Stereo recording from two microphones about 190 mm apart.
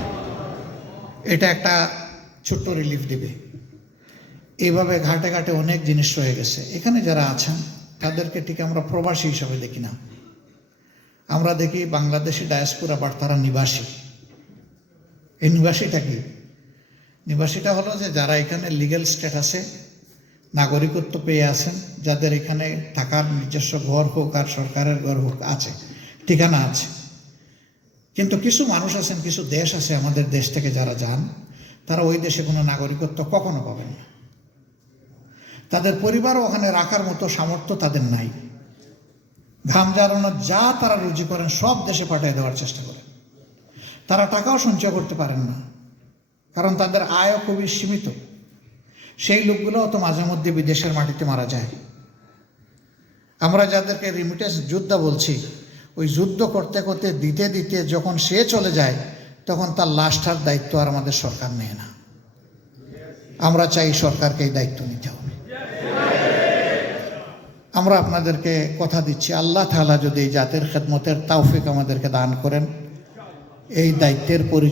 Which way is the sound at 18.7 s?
35° right (ahead or behind).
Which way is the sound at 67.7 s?
40° right (ahead or behind).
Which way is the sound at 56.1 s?
35° right (ahead or behind).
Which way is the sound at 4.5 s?
35° right (ahead or behind).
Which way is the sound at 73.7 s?
40° right (ahead or behind).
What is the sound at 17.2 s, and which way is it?
A man's voice, 35° right (ahead or behind).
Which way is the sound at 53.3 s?
35° right (ahead or behind).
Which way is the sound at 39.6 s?
35° right (ahead or behind).